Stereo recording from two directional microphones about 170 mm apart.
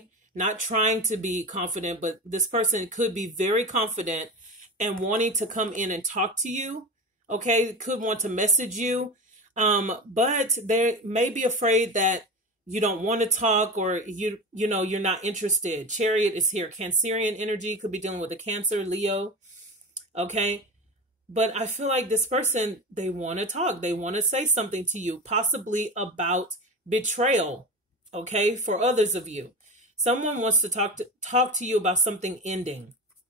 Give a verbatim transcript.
not trying to be confident, but this person could be very confident and wanting to come in and talk to you. Okay, could want to message you, um, but they may be afraid that you don't want to talk, or you you know you're not interested. Chariot is here. Cancerian energy, could be dealing with a Cancer, Leo. Okay, but I feel like this person, they want to talk. They want to say something to you, possibly about betrayal. Okay, for others of you, someone wants to talk to talk to you about something ending.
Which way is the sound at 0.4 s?
45° right (ahead or behind).